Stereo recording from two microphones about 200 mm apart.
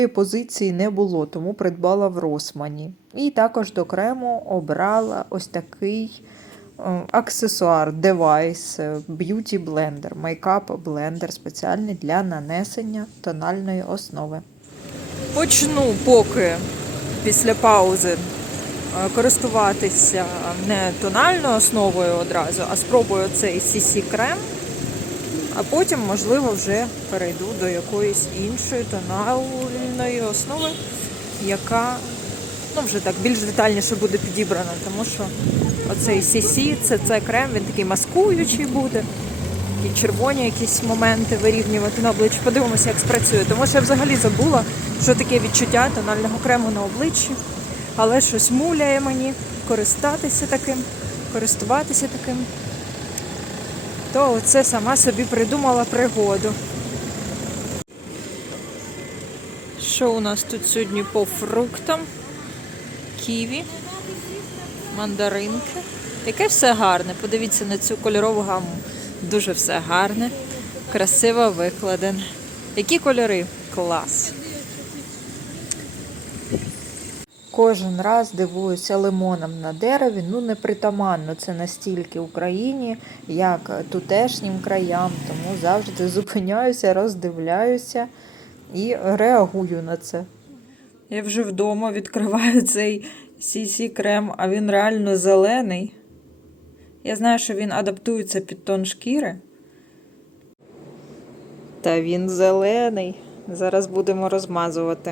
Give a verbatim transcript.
позиції не було, тому придбала в Росмані. І також до крему обрала ось такий аксесуар, девайс, б'юті-блендер, мейкап-блендер спеціальний для нанесення тональної основи. Почну поки після паузи користуватися не тональною основою одразу, а спробую цей сі сі-крем, а потім, можливо, вже перейду до якоїсь іншої тональної основи, яка, ну, вже так більш детальніше буде підібрана, тому що оцей сі сі, це, це крем, він такий маскуючий буде, і червоні якісь моменти вирівнювати на обличчі. Подивимося, як спрацює, тому що я взагалі забула, що таке відчуття тонального крему на обличчі, але щось муляє мені користатися таким, користуватися таким. То оце сама собі придумала пригоду. Що у нас тут сьогодні по фруктам? Ківі, мандаринки. Яке все гарне. Подивіться на цю кольорову гаму. Дуже все гарне, красиво викладене. Які кольори? Клас! Кожен раз дивуюся лимоном на дереві, ну непритаманно це настільки Україні, як тутешнім краям, тому завжди зупиняюся, роздивляюся і реагую на це. Я вже вдома відкриваю цей сі сі-крем, а він реально зелений. Я знаю, що він адаптується під тон шкіри. Та він зелений. Зараз будемо розмазувати.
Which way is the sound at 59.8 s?
5° left (ahead or behind).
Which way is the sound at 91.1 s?
5° left (ahead or behind).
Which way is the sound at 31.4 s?
5° left (ahead or behind).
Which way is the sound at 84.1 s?
20° right (ahead or behind).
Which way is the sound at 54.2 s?
10° left (ahead or behind).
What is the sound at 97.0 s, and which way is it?
Speech, 5° left (ahead or behind).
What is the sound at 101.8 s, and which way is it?
Speech, centre (ahead or behind).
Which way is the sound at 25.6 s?
15° left (ahead or behind).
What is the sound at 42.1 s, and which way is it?
Speech, 10° left (ahead or behind).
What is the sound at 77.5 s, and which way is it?
Speech, 15° right (ahead or behind).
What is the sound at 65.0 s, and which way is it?
Speech, centre (ahead or behind).